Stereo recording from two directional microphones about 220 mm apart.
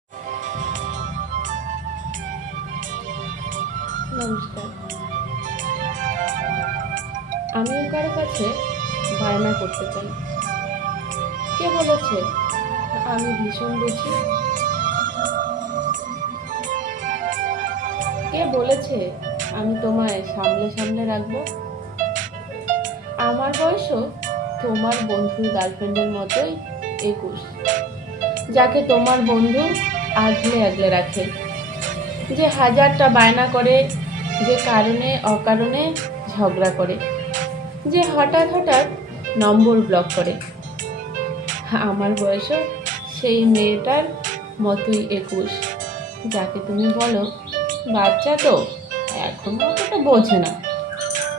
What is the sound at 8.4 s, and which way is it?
Music, 35° right (ahead or behind).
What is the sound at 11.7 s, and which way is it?
Music, 35° right (ahead or behind).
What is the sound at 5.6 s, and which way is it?
Music, 35° right (ahead or behind).